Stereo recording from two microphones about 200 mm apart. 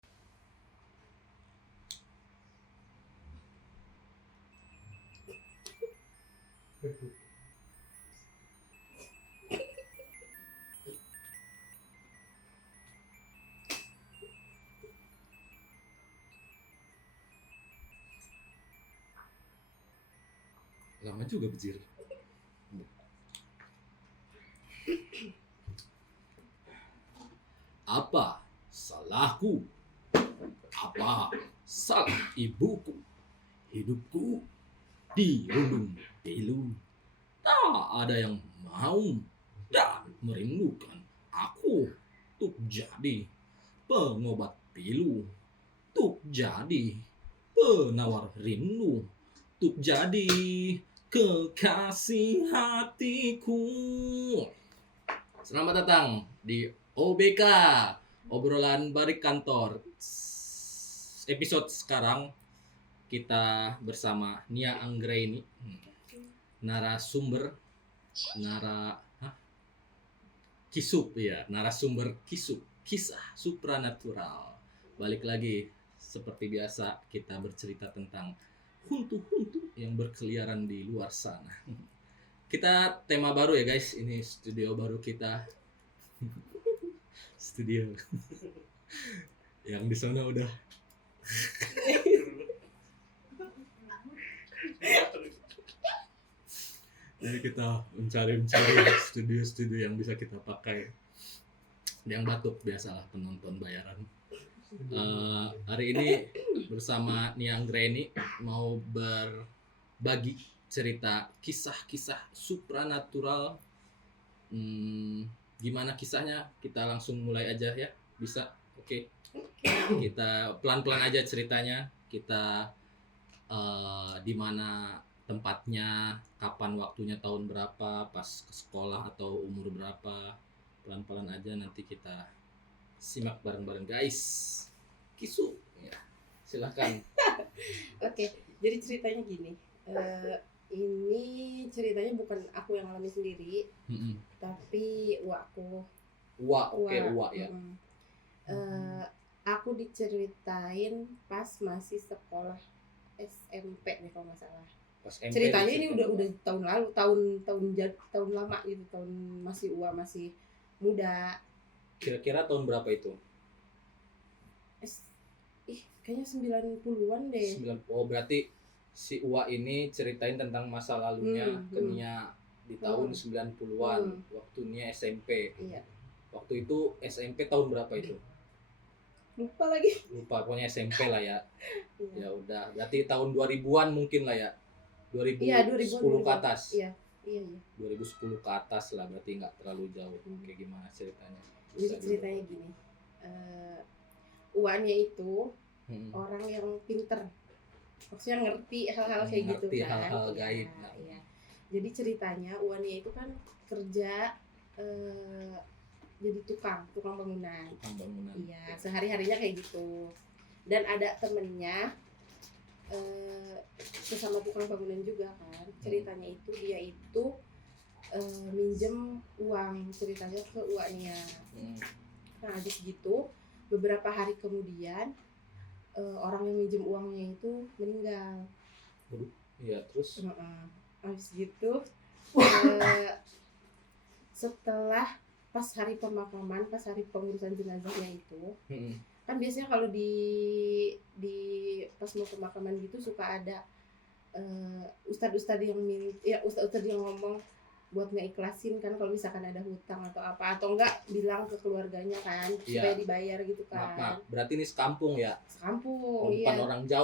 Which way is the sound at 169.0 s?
45° right (ahead or behind).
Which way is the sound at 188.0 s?
45° right (ahead or behind).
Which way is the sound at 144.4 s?
40° right (ahead or behind).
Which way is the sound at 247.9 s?
45° right (ahead or behind).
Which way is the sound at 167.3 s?
45° right (ahead or behind).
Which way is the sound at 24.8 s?
40° right (ahead or behind).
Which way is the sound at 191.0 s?
50° right (ahead or behind).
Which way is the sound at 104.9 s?
50° right (ahead or behind).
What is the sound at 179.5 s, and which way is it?
Speech, 45° right (ahead or behind).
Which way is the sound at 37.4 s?
55° right (ahead or behind).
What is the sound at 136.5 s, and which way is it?
Speech, 55° right (ahead or behind).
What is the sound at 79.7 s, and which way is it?
Speech, 50° right (ahead or behind).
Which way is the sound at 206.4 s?
45° right (ahead or behind).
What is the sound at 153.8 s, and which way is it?
Speech, 45° right (ahead or behind).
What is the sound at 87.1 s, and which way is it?
Speech, 50° right (ahead or behind).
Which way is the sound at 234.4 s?
40° right (ahead or behind).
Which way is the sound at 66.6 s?
50° right (ahead or behind).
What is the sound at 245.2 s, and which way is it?
Speech, 45° right (ahead or behind).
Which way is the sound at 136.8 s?
35° right (ahead or behind).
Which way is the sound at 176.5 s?
45° right (ahead or behind).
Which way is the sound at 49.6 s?
50° right (ahead or behind).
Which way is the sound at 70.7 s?
50° right (ahead or behind).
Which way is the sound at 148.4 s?
45° right (ahead or behind).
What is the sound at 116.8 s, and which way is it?
Speech, 50° right (ahead or behind).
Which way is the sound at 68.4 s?
50° right (ahead or behind).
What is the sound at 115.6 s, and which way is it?
Speech, 50° right (ahead or behind).